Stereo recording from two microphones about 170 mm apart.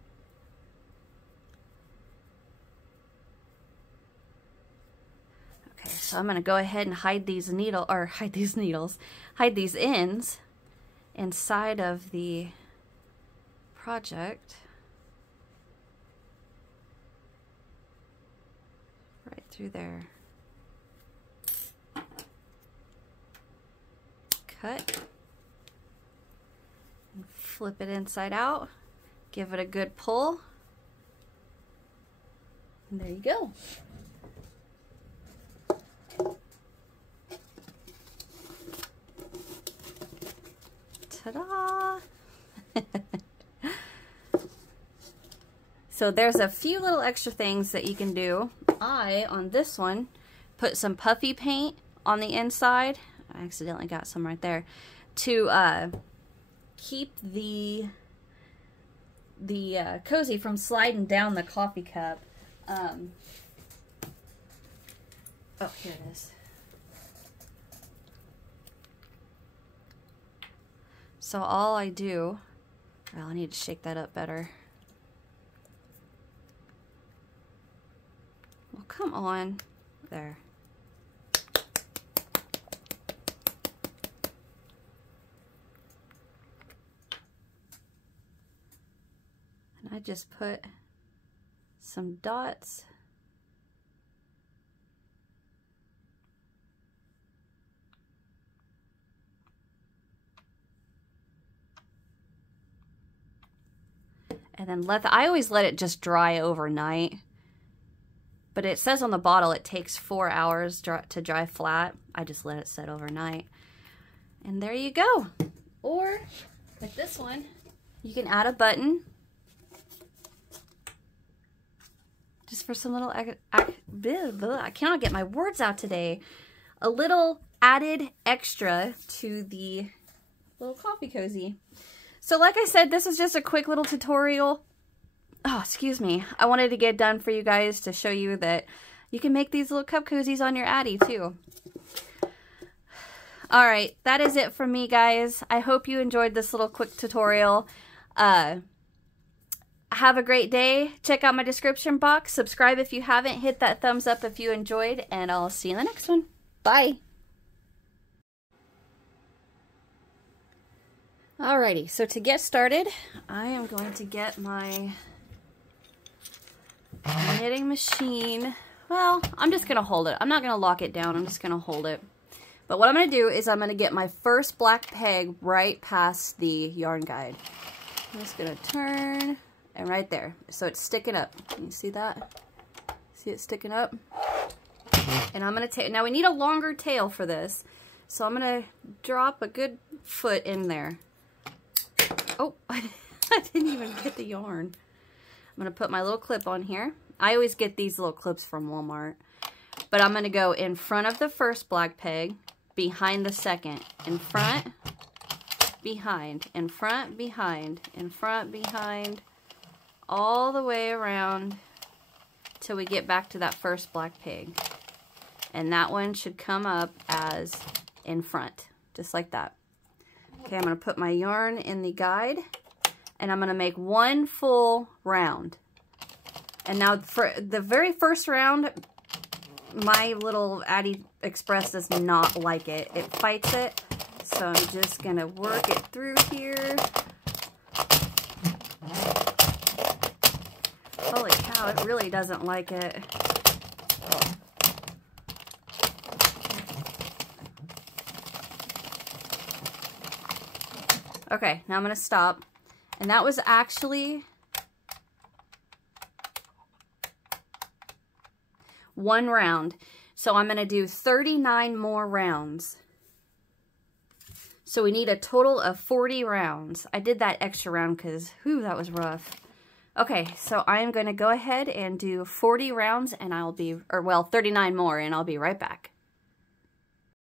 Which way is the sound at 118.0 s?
25° left (ahead or behind).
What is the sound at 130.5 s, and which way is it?
A woman's voice, 25° left (ahead or behind).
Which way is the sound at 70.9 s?
Centre (ahead or behind).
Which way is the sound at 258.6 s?
20° left (ahead or behind).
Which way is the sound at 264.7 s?
25° left (ahead or behind).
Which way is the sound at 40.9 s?
Centre (ahead or behind).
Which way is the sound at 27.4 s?
5° right (ahead or behind).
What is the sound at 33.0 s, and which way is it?
A woman's voice, 20° left (ahead or behind).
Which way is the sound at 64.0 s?
50° left (ahead or behind).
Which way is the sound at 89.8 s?
15° right (ahead or behind).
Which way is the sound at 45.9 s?
15° left (ahead or behind).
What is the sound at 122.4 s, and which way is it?
A woman's voice, 5° left (ahead or behind).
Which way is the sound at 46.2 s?
10° left (ahead or behind).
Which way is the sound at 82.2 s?
30° left (ahead or behind).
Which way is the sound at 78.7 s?
Centre (ahead or behind).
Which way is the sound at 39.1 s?
15° left (ahead or behind).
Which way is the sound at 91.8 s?
15° right (ahead or behind).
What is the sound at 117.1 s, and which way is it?
Speech, 40° left (ahead or behind).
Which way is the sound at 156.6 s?
20° right (ahead or behind).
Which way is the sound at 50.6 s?
Centre (ahead or behind).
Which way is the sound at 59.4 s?
25° left (ahead or behind).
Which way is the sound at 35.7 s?
15° left (ahead or behind).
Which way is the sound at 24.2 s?
Centre (ahead or behind).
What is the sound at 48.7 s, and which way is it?
A woman's voice, 25° left (ahead or behind).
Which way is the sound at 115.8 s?
25° left (ahead or behind).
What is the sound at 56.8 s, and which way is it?
A woman's voice, 25° left (ahead or behind).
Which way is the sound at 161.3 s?
25° right (ahead or behind).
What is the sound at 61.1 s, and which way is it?
A woman's voice, centre (ahead or behind).